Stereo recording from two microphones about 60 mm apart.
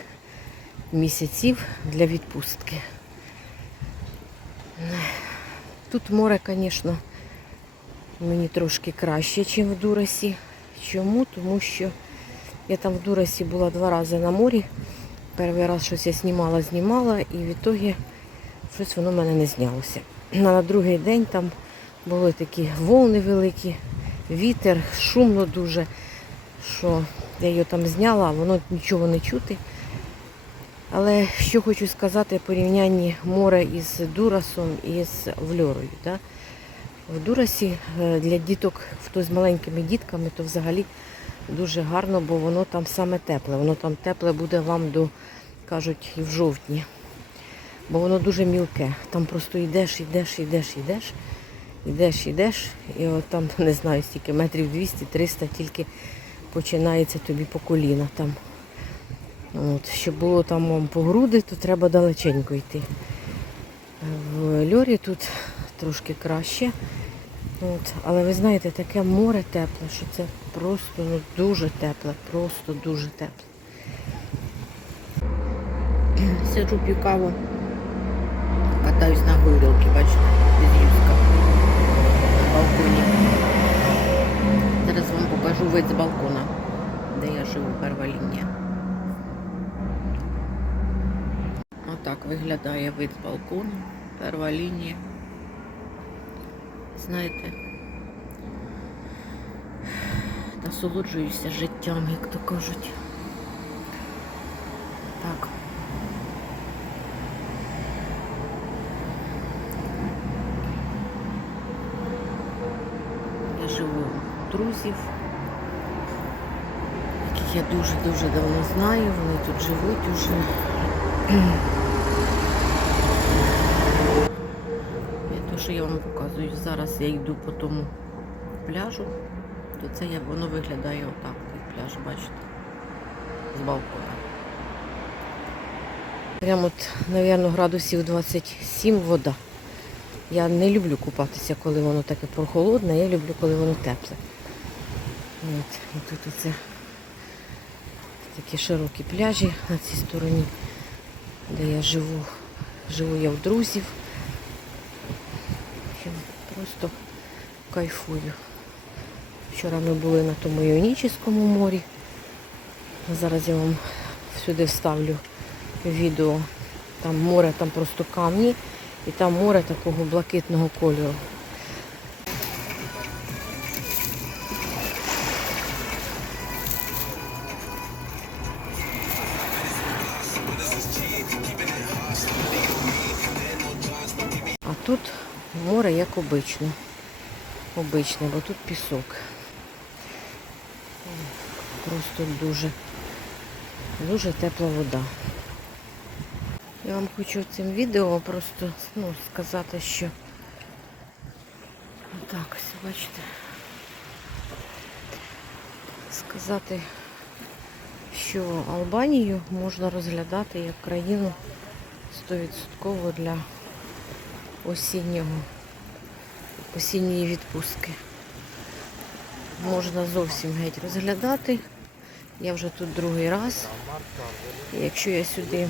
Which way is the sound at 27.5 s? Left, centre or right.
Left.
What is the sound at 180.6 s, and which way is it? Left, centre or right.
Music, right.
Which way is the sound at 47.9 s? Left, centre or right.
Centre.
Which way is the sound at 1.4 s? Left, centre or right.
Left.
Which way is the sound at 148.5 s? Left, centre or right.
Centre.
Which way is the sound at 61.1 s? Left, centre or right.
Left.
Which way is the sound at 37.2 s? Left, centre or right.
Left.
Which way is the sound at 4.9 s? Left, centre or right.
Centre.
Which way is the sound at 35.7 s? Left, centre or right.
Left.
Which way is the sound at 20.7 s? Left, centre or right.
Left.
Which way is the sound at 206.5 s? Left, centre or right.
Centre.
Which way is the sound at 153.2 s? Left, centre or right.
Centre.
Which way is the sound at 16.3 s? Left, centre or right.
Centre.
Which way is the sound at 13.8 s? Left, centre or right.
Left.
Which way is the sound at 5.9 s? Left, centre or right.
Centre.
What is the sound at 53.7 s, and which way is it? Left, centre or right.
Speech, left.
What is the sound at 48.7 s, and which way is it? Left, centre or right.
Speech, left.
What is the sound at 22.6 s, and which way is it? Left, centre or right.
Speech, left.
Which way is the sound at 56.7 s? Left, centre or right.
Left.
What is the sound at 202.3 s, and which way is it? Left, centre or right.
Speech, left.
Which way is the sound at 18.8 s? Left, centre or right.
Left.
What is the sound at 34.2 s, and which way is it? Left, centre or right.
Speech, centre.